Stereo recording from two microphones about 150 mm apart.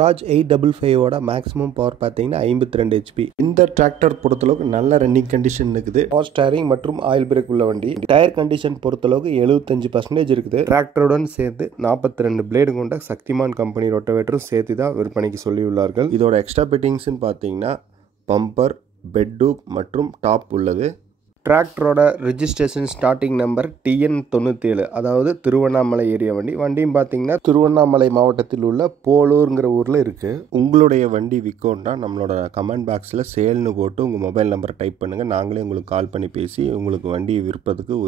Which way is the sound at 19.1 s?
45° right (ahead or behind).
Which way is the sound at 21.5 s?
15° right (ahead or behind).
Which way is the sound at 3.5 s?
55° right (ahead or behind).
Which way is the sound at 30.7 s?
55° right (ahead or behind).